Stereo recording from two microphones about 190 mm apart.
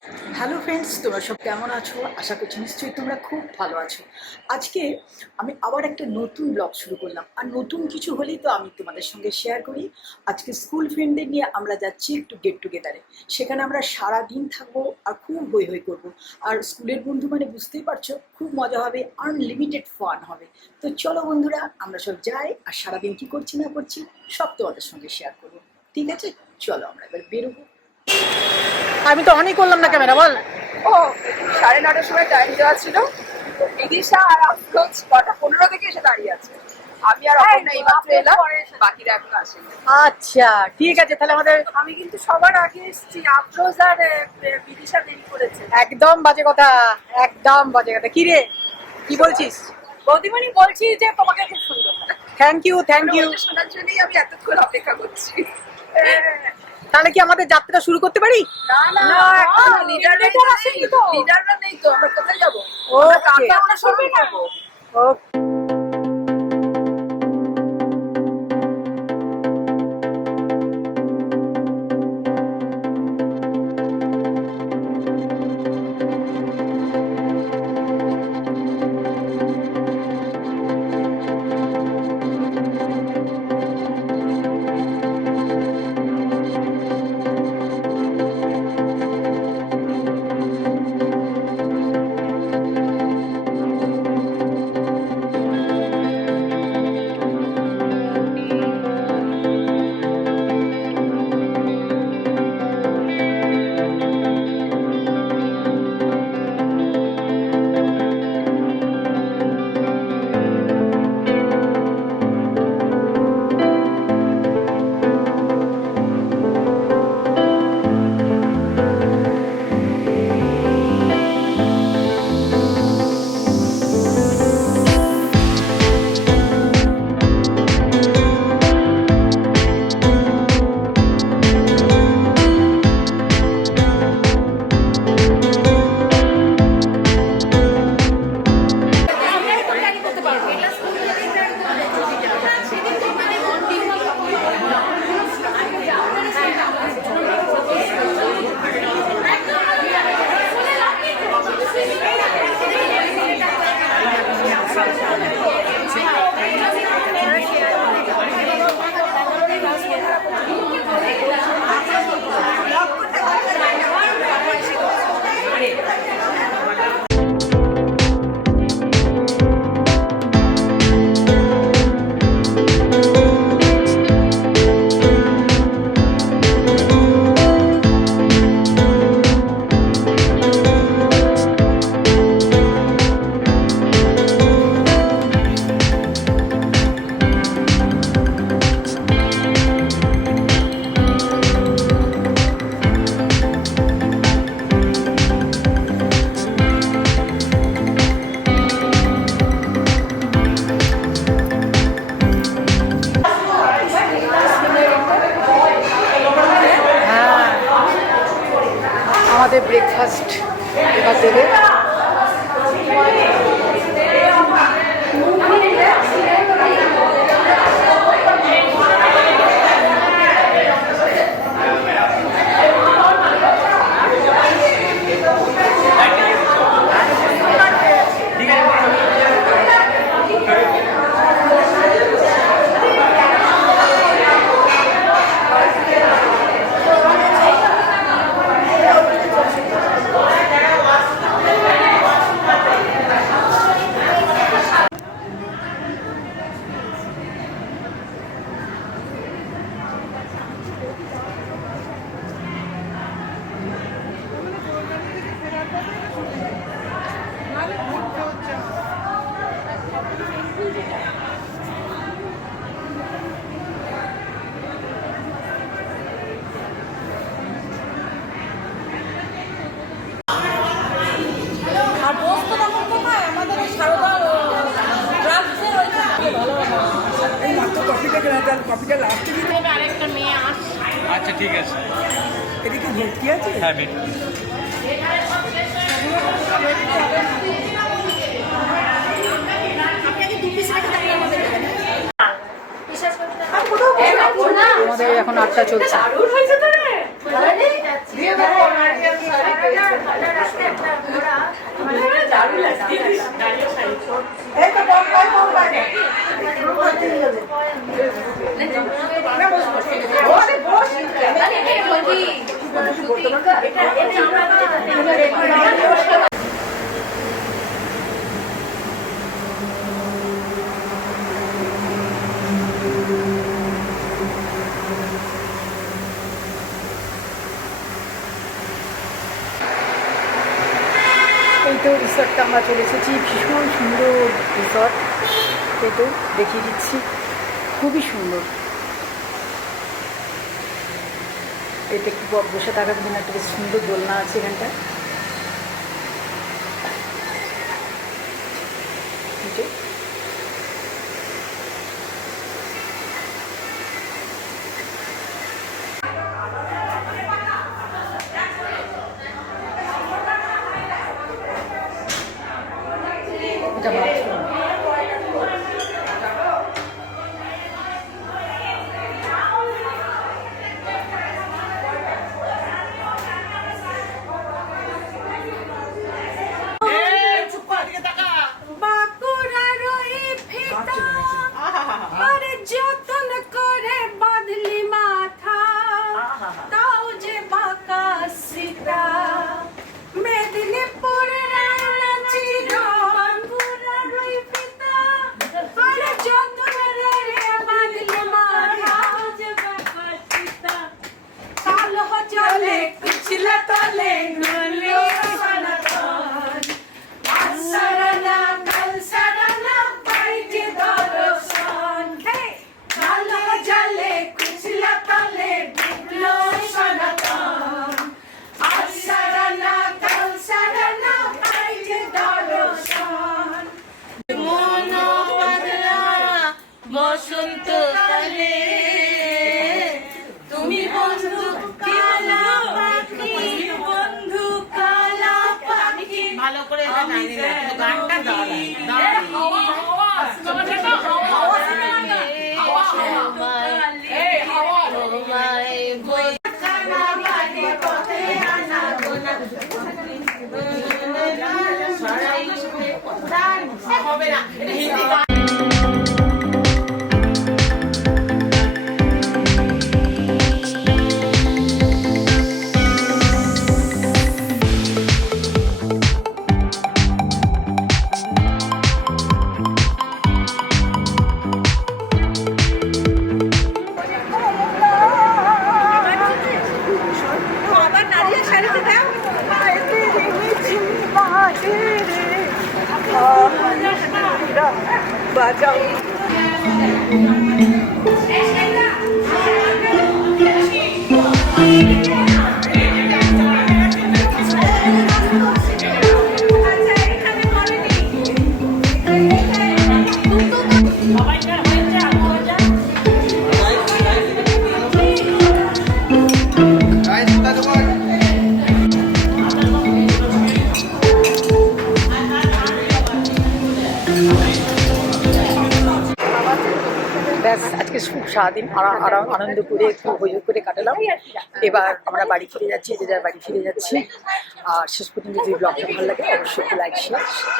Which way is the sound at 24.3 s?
Centre (ahead or behind).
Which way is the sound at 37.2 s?
25° right (ahead or behind).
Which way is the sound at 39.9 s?
5° left (ahead or behind).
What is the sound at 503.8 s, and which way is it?
Music, centre (ahead or behind).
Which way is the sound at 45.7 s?
10° left (ahead or behind).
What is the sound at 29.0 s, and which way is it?
A woman's voice, 5° left (ahead or behind).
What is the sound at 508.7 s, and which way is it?
Music, centre (ahead or behind).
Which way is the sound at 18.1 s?
Centre (ahead or behind).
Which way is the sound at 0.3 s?
Centre (ahead or behind).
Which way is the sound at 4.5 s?
Centre (ahead or behind).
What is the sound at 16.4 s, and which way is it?
A woman's voice, centre (ahead or behind).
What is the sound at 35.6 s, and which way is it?
Speech, 30° right (ahead or behind).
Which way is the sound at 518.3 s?
5° left (ahead or behind).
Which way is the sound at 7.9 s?
Centre (ahead or behind).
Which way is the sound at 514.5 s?
Centre (ahead or behind).